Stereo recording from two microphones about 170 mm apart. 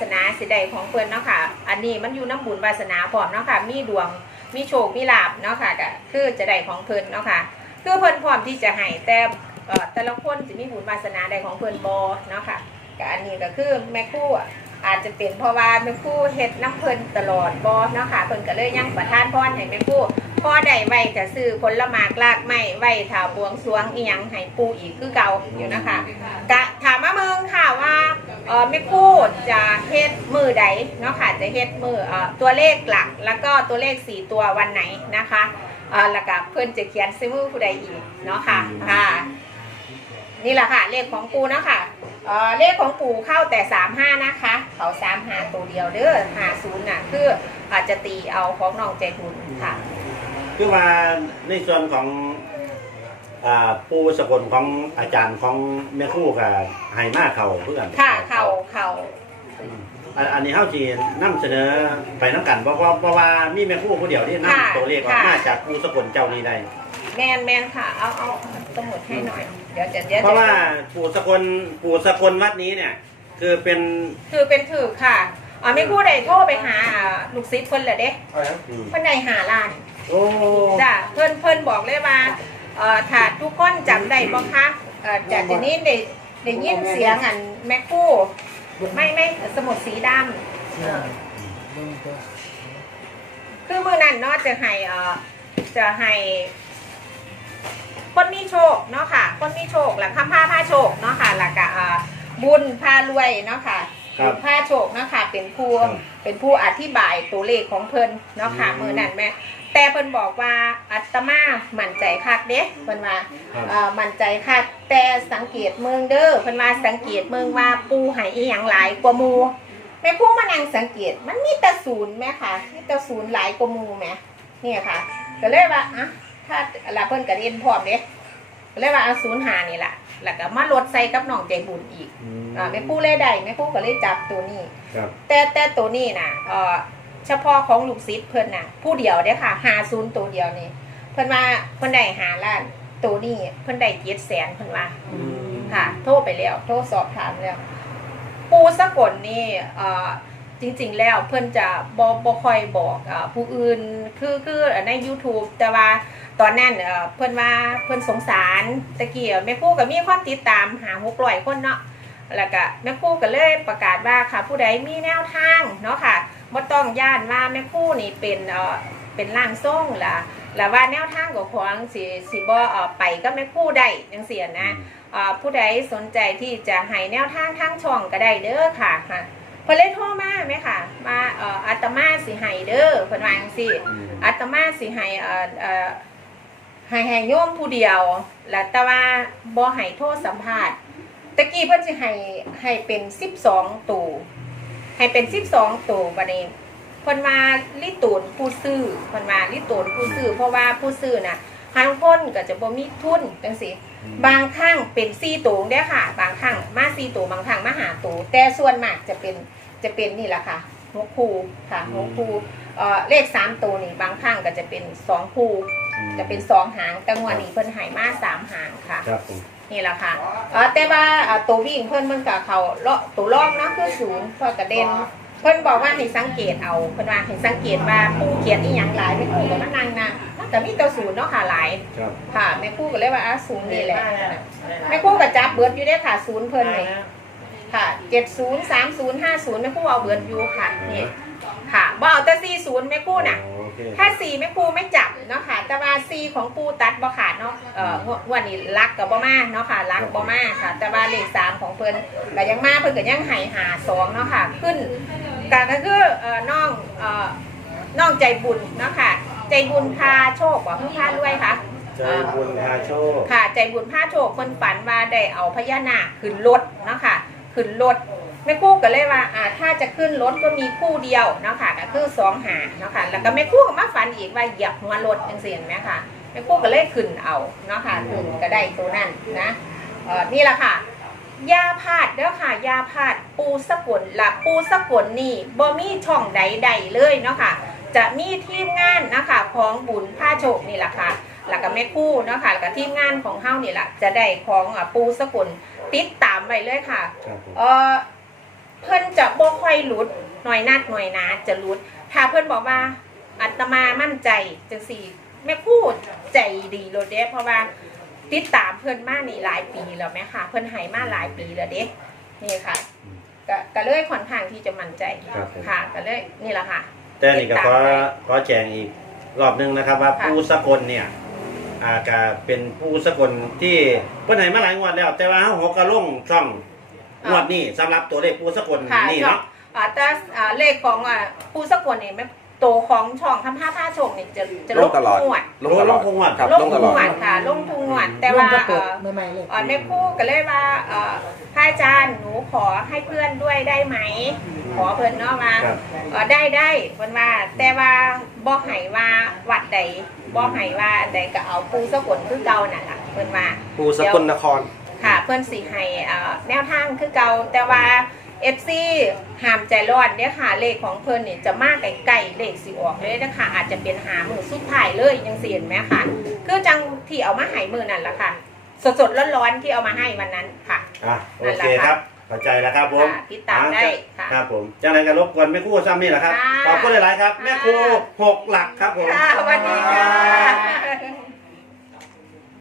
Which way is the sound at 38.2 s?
Centre (ahead or behind).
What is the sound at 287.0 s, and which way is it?
A woman's voice, centre (ahead or behind).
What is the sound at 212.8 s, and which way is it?
A woman's voice, centre (ahead or behind).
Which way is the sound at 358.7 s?
Centre (ahead or behind).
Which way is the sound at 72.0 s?
70° right (ahead or behind).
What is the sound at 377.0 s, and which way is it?
Speech, 60° right (ahead or behind).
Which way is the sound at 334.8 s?
10° left (ahead or behind).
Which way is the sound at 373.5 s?
5° left (ahead or behind).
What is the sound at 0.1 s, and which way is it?
A woman's voice, 5° left (ahead or behind).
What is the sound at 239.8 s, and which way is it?
A woman's voice, centre (ahead or behind).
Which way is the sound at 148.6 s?
Centre (ahead or behind).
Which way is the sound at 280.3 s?
5° left (ahead or behind).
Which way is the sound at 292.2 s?
Centre (ahead or behind).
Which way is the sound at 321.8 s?
70° right (ahead or behind).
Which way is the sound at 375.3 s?
70° right (ahead or behind).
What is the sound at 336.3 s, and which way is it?
A woman's voice, 10° left (ahead or behind).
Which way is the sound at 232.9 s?
Centre (ahead or behind).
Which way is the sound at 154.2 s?
5° left (ahead or behind).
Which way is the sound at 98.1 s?
Centre (ahead or behind).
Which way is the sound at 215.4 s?
Centre (ahead or behind).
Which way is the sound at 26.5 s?
Centre (ahead or behind).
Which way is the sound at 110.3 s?
Centre (ahead or behind).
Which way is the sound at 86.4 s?
Centre (ahead or behind).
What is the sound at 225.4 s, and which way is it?
A woman's voice, centre (ahead or behind).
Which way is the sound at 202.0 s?
Centre (ahead or behind).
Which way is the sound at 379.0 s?
5° left (ahead or behind).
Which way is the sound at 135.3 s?
Centre (ahead or behind).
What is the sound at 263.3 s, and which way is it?
A woman's voice, centre (ahead or behind).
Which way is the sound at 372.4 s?
60° right (ahead or behind).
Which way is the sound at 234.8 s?
Centre (ahead or behind).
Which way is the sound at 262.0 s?
60° right (ahead or behind).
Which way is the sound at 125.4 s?
Centre (ahead or behind).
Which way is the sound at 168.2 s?
Centre (ahead or behind).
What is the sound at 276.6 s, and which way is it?
A woman's voice, centre (ahead or behind).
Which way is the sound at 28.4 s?
Centre (ahead or behind).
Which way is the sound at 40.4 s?
Centre (ahead or behind).